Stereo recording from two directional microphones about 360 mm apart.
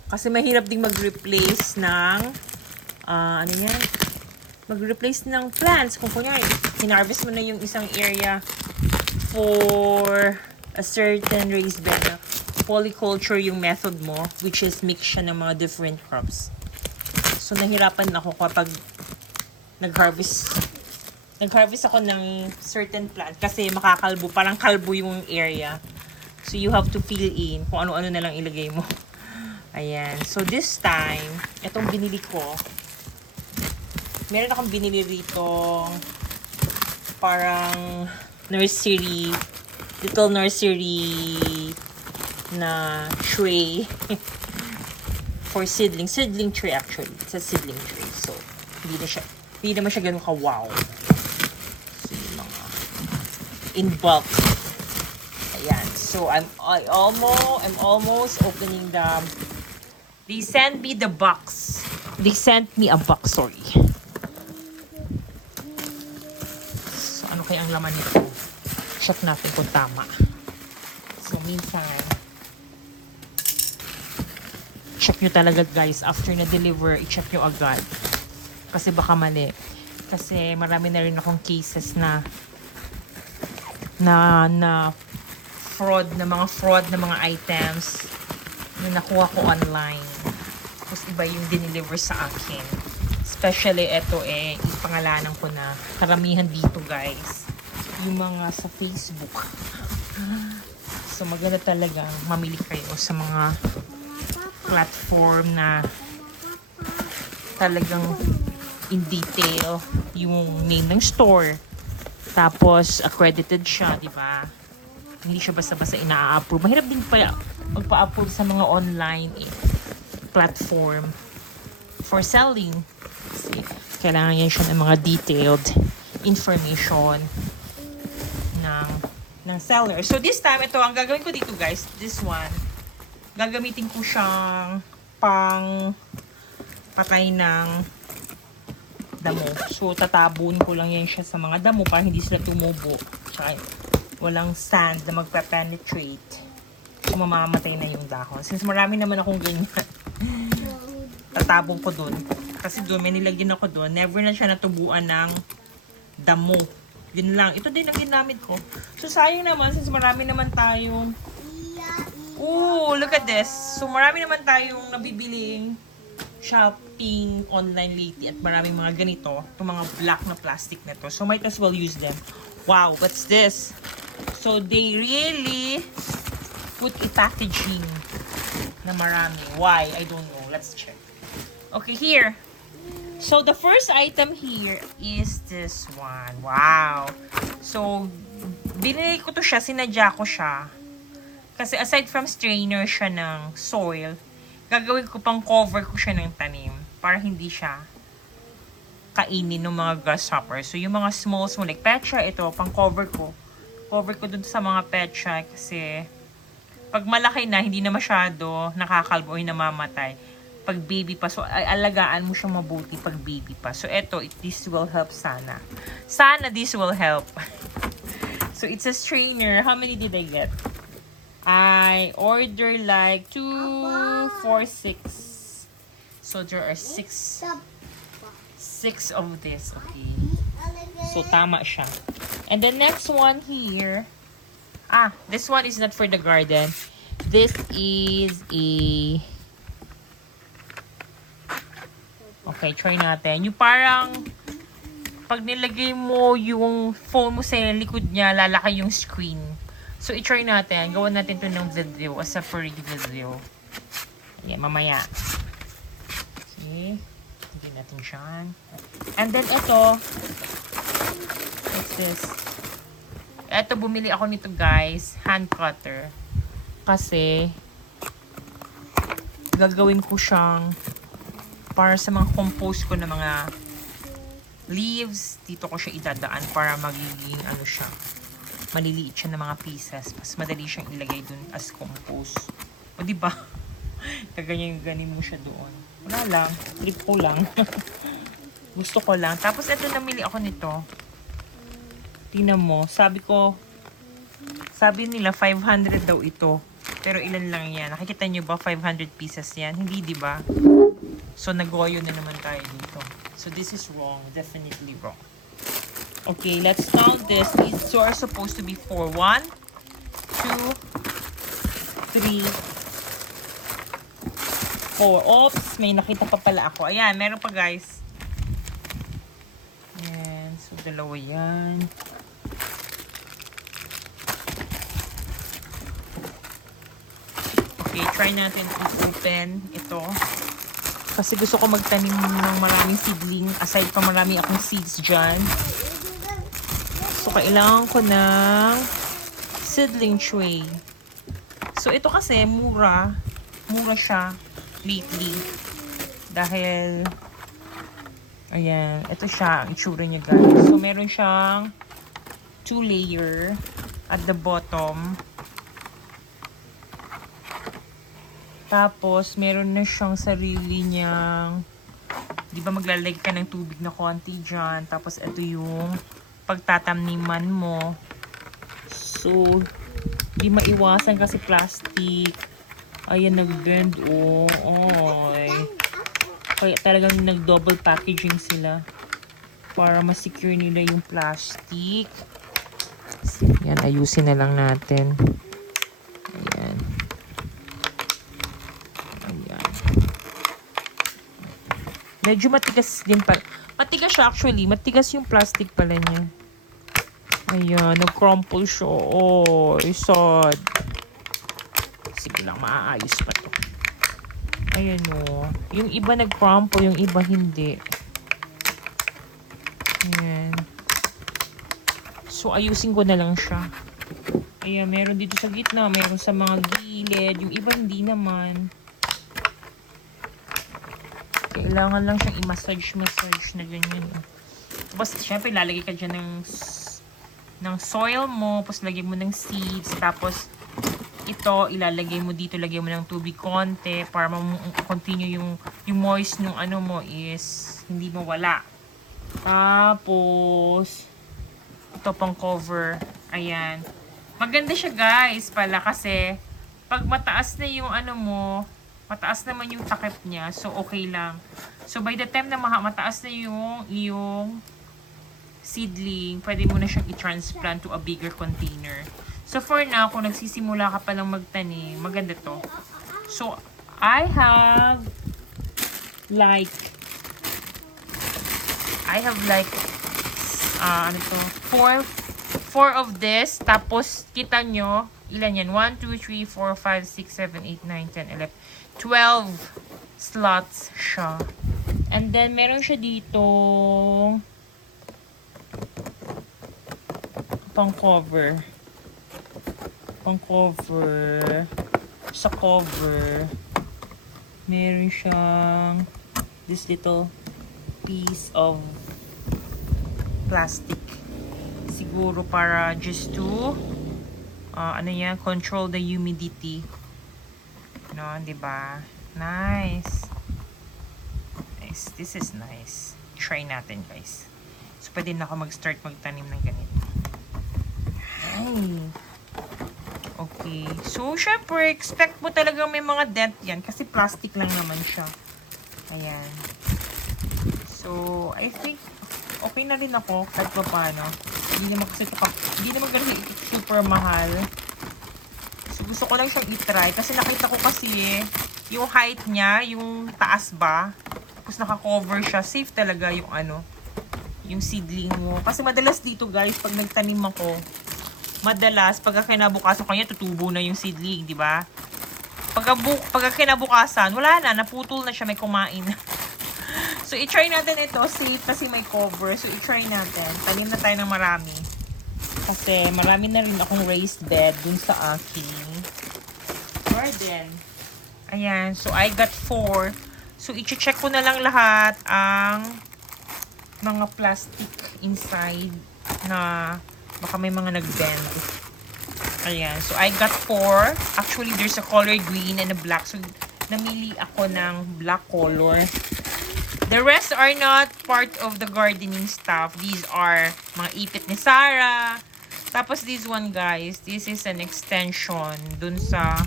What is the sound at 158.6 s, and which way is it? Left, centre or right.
Speech, centre.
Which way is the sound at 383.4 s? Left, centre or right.
Left.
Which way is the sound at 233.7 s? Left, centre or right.
Centre.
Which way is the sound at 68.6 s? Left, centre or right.
Centre.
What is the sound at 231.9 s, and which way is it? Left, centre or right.
Speech, centre.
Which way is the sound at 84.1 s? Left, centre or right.
Left.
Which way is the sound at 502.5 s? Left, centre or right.
Centre.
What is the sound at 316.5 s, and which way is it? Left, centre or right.
Speech, centre.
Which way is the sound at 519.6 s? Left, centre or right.
Centre.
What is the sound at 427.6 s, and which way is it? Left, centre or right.
Speech, centre.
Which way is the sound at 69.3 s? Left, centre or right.
Left.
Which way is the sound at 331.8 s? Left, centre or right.
Centre.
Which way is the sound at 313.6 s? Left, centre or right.
Centre.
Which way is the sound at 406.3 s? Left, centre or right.
Left.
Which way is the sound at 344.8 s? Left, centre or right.
Centre.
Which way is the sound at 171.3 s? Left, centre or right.
Centre.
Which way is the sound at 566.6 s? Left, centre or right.
Centre.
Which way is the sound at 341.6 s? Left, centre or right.
Centre.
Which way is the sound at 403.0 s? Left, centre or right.
Centre.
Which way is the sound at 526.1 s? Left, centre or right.
Centre.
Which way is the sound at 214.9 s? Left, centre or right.
Centre.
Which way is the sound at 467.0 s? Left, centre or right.
Centre.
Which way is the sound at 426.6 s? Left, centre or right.
Centre.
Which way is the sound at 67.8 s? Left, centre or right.
Centre.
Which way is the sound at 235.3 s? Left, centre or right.
Centre.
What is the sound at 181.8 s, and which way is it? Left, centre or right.
Speech, centre.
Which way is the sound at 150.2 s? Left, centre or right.
Centre.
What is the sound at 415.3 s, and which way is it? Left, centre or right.
Speech, centre.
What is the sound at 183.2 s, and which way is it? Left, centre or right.
Speech, centre.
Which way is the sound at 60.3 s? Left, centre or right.
Centre.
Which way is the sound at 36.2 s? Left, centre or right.
Centre.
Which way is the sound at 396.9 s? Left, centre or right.
Centre.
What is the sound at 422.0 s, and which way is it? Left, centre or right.
Speech, centre.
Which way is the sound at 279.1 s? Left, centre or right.
Centre.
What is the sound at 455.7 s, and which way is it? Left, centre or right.
Speech, centre.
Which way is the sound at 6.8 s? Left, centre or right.
Centre.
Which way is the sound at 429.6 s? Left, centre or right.
Centre.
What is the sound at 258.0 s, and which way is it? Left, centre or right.
Speech, centre.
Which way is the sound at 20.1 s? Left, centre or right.
Centre.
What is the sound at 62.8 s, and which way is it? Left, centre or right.
Speech, left.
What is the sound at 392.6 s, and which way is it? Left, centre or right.
Speech, centre.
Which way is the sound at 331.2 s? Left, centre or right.
Left.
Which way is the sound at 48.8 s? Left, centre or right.
Centre.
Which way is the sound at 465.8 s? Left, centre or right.
Centre.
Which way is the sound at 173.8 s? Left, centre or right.
Centre.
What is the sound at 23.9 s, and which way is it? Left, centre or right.
Speech, centre.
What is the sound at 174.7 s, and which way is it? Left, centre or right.
Speech, centre.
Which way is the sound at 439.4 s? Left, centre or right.
Centre.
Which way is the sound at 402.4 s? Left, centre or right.
Left.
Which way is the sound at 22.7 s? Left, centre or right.
Centre.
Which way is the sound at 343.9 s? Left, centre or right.
Centre.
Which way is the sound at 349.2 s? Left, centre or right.
Centre.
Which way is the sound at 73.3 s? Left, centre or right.
Centre.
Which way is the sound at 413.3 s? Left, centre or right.
Centre.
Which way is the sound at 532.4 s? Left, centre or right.
Centre.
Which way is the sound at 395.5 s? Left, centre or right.
Centre.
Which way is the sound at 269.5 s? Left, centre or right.
Left.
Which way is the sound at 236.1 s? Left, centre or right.
Left.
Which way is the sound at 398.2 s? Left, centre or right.
Left.